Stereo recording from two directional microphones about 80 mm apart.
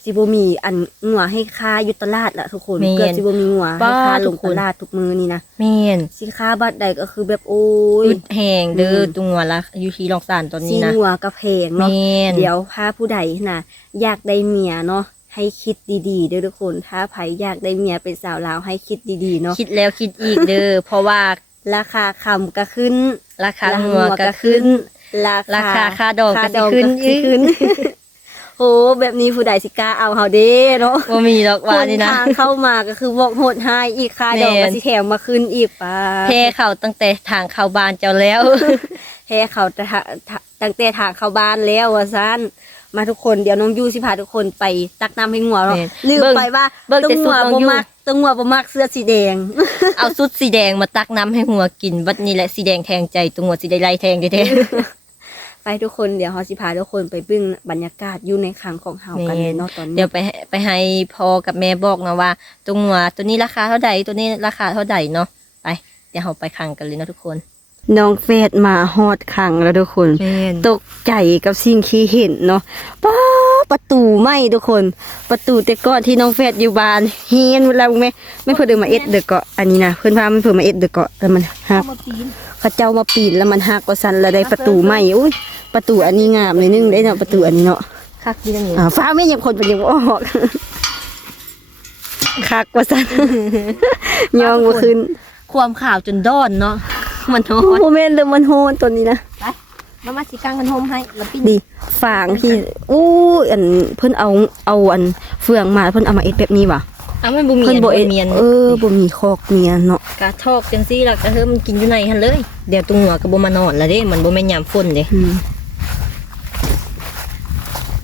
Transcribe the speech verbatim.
สิบ่มีอันงัวให้ค่าอยู่ตลาดล่ะทุกคนเกือบสิบ่มีงัวให้ค่าลงตลาดทุกมื้อนี่นะแม่นสิค่าบัดใดก็คือแบบโอ้ยอึดแห้งเด้อตัวงัวละอยู่ที่ลองสานตอนนี้นะสิงัวก็แพงเนาะเดี๋ยวพาผู้ใดน่ะอยากได้เมียเนาะให้คิดดีๆเด้อทุกคนถ้าไผอยากได้เมียเป็นสาวลาวให้คิดดีๆเนาะคิดแล้วคิดอีกเด้อเพราะว่าราคาคำก็ขึ้นราคางัวก็ขึ้นราคาค่าดอกก็สิขึ้นขึ้นโอ้แบบนี้ผู้ใดสิกล้าเอาเฮาเด้เนาะบ่มีดอกว่านี่นะทางเข้ามาก็คือบอกโหดหายอีกค่าดอกก็สิแถมมาขึ้นอีกป่าแพ้เข้าตั้งแต่ทางเข้าบ้านเจ้าแล้วแพ้เข้าตั้งแต่ทางเข้าบ้านแล้วว่าซั่นมาทุกคนเดี๋ยวน้องยูสิพาทุกคนไปตักน้ำให้งัวเนาะลืมไปว่าตัวงัวบ่มักตัวงัวบ่มักเสื้อสีแดงเอาชุดสีแดงมาตักน้ำให้งัวกินบัดนี้แหละสีแดงแทงใจตัวงัวสิได้ไล่แทงแท้ๆไปทุกคนเดี๋ยวเฮาสิพาทุกคนไปเบิ่งบรรยากาศอยู่ในครั้งของเฮากันเนาะตอนนี้เดี๋ยวไปไปให้พ่อกับแม่บอกนะว่าตัวงัวตัวนี้ราคาเท่าใดตัวนี้ราคาเท่าใดเนาะไปเดี๋ยวเฮาไปครั้งกันเลยเนาะทุกคนน้องเฟดมาฮอดขังแล้วทุกคนตกใจกับสิ่งที่เห็นเนาะป้าประตูไหม้ทุกคนประตูแต่ก่อนที่น้องเฟดอยู่บ้านเฮียนแล้วแม่ไม่เพิ่นเดินมาเอ็ดเด้อเกาะอันนี้นะเพิ่นพามันเพิ่นมาเอ็ดเด้อเกาะแล้วมันหักเขาเจ้ามาปีนแล้วมันหักก็สั่นแล้วได้ประตูไหม้อุ้ยประตูอันนี้งามเลยนึงได้เนาะประตูอันนี้เนาะคักดีจังเลยอ่าฟ้าไม่ยังคนเป็นยังออกคักก็สั่นยองบ่ขึ้นความข่าวจนด้อนเนาะมันโหดโมเมนต์เลยมันโหดตัวนี้นะไปมามาสิกางกันโฮมให้แล้วปิ้งดีฝางที่อู้อันเพิ่นเอาเอาอันเฟืองมาเพิ่นเอามาเอ็ดแบบนี้ว่ะอ้าวมันบ่มีเพิ่นบ่เอ็ดเมียนเออบ่มีคอกเมียนเนาะกะทอกจังซี่ล่ะก็เฮามันกินอยู่ในหั่นเลยเดี๋ยวตัวหัวก็บ่มานอนแล้วเด้มันบ่แม่นยามฝนเด้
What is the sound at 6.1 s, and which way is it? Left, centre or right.
Speech, left.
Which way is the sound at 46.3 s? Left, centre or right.
Left.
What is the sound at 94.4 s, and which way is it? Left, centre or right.
Speech, right.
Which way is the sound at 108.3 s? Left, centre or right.
Right.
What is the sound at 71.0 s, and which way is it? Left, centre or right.
Speech, centre.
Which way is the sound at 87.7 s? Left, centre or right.
Right.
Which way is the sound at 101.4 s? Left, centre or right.
Right.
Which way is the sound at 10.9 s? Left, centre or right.
Left.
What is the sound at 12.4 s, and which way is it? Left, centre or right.
Speech, left.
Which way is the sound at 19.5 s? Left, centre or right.
Centre.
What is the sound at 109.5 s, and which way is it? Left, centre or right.
Speech, right.